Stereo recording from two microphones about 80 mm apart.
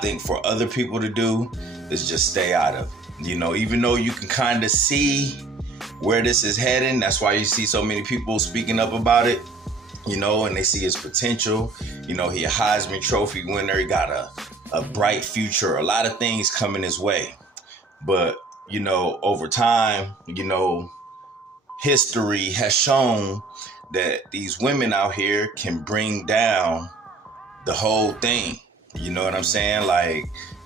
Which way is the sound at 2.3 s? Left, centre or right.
Centre.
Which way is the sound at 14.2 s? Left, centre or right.
Centre.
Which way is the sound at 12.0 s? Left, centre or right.
Centre.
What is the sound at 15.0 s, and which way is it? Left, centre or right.
Speech, centre.